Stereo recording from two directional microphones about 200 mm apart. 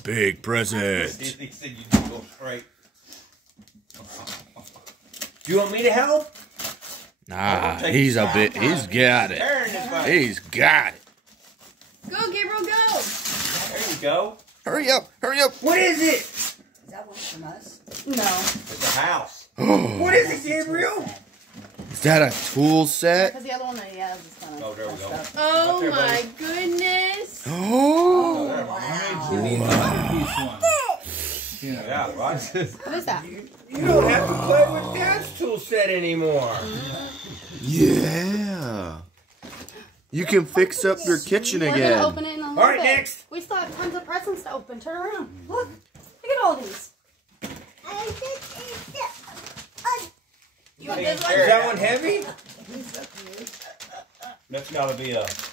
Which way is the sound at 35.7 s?
35° right (ahead or behind).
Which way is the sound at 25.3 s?
40° right (ahead or behind).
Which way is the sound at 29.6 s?
Centre (ahead or behind).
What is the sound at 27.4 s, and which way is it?
Speech, centre (ahead or behind).